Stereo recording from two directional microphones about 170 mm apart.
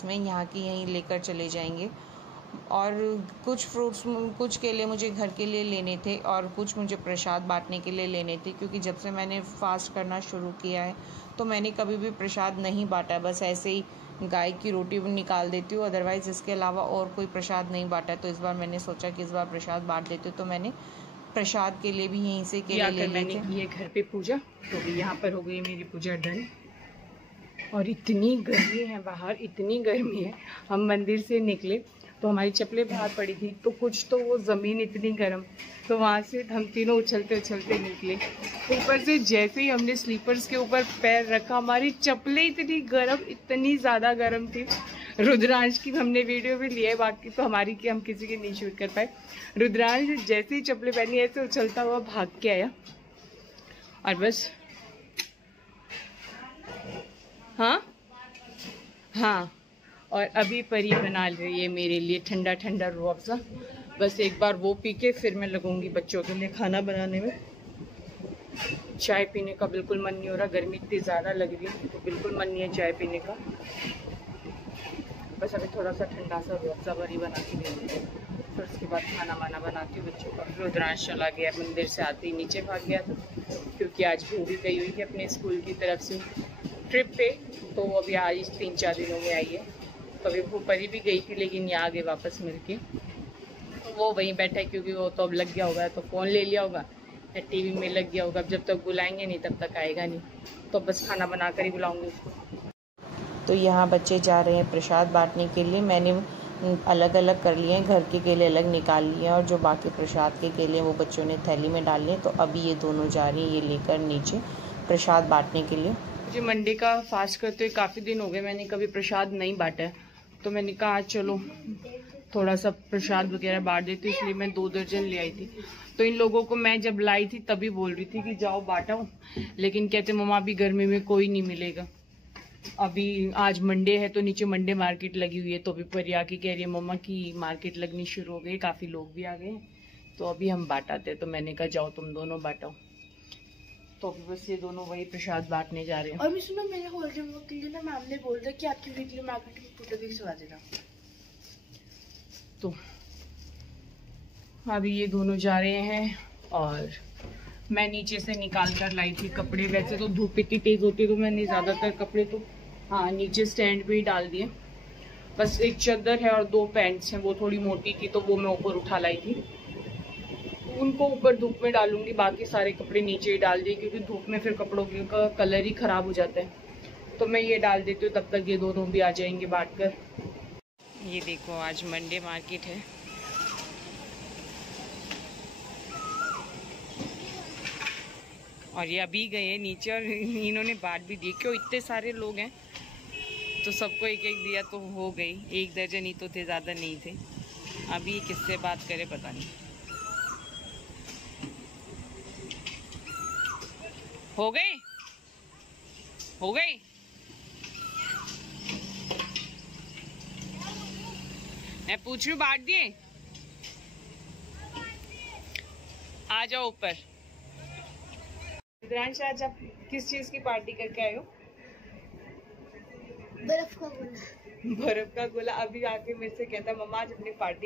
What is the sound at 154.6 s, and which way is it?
Speech, 5° left (ahead or behind).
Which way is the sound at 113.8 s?
35° right (ahead or behind).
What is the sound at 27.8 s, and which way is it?
Speech, 5° right (ahead or behind).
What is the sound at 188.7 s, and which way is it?
Speech, centre (ahead or behind).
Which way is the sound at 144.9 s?
5° left (ahead or behind).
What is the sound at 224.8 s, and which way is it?
A man's voice, 5° left (ahead or behind).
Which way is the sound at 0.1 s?
35° right (ahead or behind).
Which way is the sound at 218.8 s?
5° left (ahead or behind).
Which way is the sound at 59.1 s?
5° left (ahead or behind).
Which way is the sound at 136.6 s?
5° left (ahead or behind).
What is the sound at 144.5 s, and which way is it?
A man's voice, 15° left (ahead or behind).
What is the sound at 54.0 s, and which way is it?
Speech, centre (ahead or behind).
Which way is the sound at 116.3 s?
Centre (ahead or behind).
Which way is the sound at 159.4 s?
Centre (ahead or behind).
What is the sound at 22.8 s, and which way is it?
Speech, centre (ahead or behind).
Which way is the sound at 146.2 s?
10° right (ahead or behind).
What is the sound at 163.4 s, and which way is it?
A woman's voice, centre (ahead or behind).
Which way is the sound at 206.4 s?
Centre (ahead or behind).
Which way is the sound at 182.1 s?
5° right (ahead or behind).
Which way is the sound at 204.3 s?
5° right (ahead or behind).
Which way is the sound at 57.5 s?
5° left (ahead or behind).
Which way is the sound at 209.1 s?
45° right (ahead or behind).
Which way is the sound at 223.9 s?
15° right (ahead or behind).